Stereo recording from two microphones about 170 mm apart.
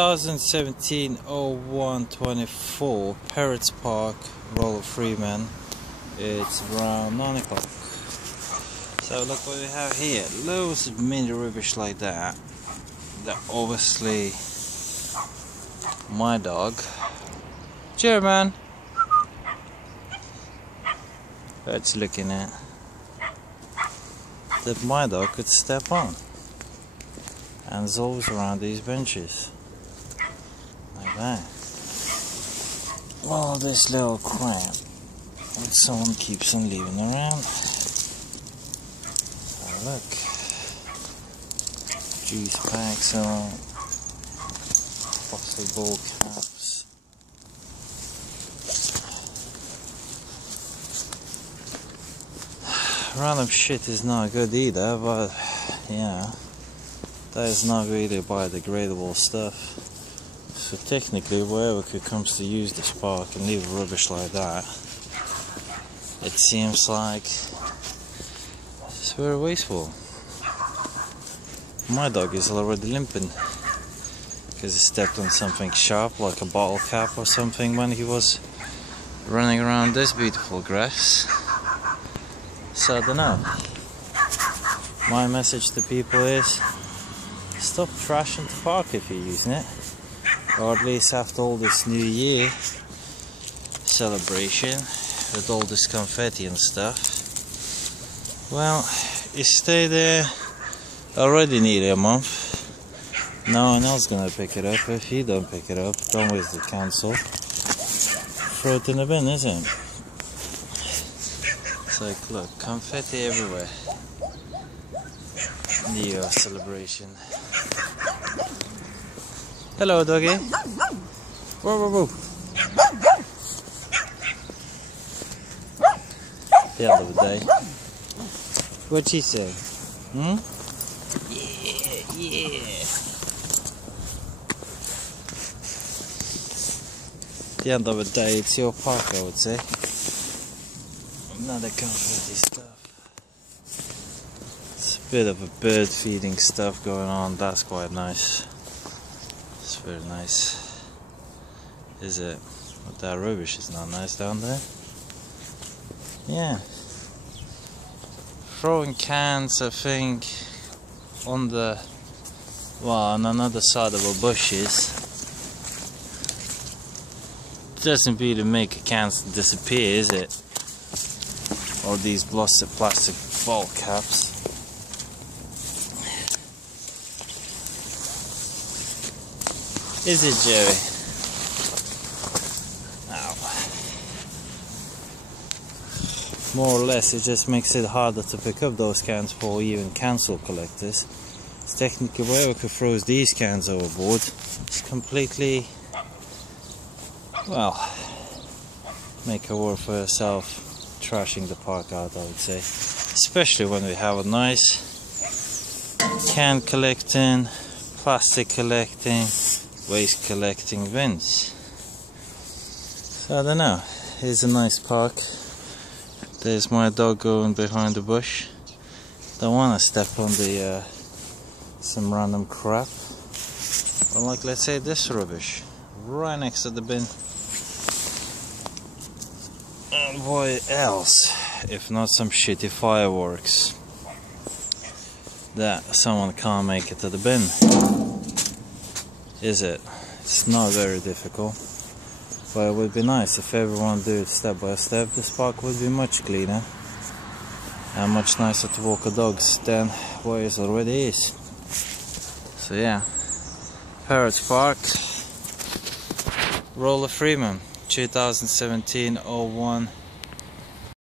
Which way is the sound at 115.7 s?
60° right (ahead or behind).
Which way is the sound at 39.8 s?
20° left (ahead or behind).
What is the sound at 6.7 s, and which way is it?
Speech, 30° left (ahead or behind).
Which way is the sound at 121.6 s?
15° right (ahead or behind).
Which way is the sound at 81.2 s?
60° left (ahead or behind).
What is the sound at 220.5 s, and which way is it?
Speech, 10° left (ahead or behind).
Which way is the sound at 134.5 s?
25° left (ahead or behind).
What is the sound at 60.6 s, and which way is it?
Speech, 30° left (ahead or behind).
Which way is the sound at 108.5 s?
35° left (ahead or behind).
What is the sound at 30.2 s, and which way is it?
Dog, 55° right (ahead or behind).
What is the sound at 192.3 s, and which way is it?
Speech, 50° left (ahead or behind).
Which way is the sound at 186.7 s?
15° left (ahead or behind).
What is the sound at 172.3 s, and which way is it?
Speech, 10° left (ahead or behind).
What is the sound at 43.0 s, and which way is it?
Speech, 20° left (ahead or behind).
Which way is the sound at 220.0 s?
20° left (ahead or behind).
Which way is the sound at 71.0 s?
55° right (ahead or behind).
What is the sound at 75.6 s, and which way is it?
Speech, 10° left (ahead or behind).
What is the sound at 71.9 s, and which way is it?
Speech, 10° left (ahead or behind).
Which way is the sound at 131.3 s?
45° right (ahead or behind).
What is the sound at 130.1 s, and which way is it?
Speech, 40° right (ahead or behind).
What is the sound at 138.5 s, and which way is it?
Speech, 25° left (ahead or behind).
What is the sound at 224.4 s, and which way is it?
Speech, 5° left (ahead or behind).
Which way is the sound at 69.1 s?
5° left (ahead or behind).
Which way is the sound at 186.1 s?
40° left (ahead or behind).